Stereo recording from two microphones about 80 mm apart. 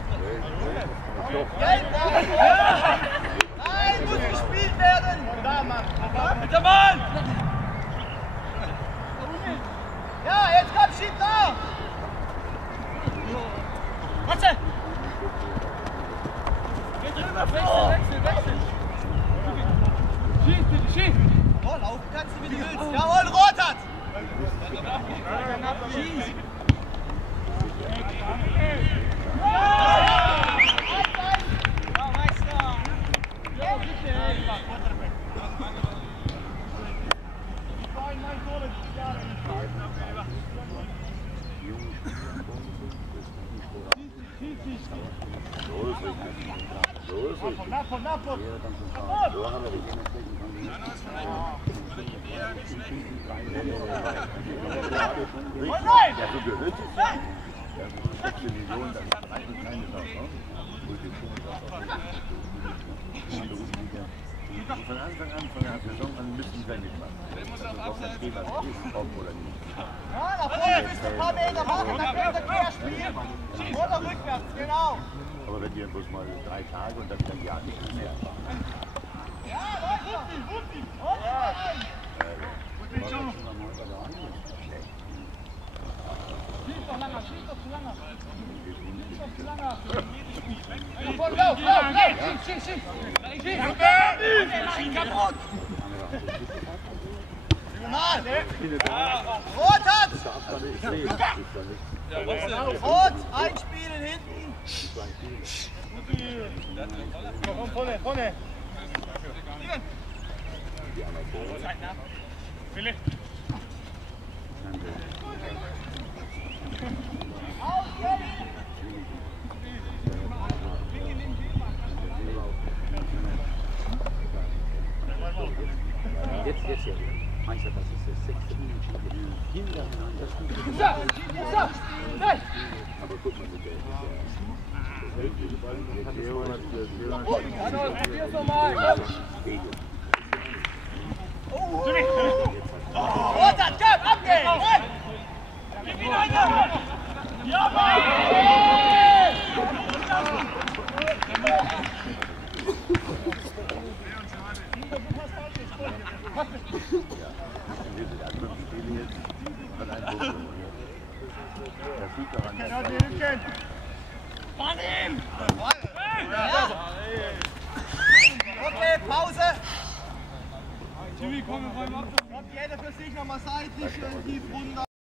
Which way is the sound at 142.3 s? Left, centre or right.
Centre.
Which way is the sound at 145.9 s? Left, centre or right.
Centre.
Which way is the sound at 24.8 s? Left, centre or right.
Centre.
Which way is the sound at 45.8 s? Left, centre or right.
Right.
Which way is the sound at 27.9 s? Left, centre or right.
Centre.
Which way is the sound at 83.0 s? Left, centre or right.
Centre.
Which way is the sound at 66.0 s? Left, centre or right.
Right.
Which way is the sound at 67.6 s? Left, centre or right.
Centre.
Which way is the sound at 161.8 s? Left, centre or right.
Right.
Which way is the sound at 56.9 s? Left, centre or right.
Centre.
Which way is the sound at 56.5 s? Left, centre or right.
Right.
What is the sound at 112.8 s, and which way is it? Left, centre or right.
Speech, centre.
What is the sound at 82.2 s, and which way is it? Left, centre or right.
Clip-clop, centre.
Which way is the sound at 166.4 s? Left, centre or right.
Centre.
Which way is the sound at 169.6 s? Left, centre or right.
Centre.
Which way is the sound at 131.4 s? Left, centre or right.
Centre.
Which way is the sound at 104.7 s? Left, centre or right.
Centre.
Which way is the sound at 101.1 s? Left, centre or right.
Centre.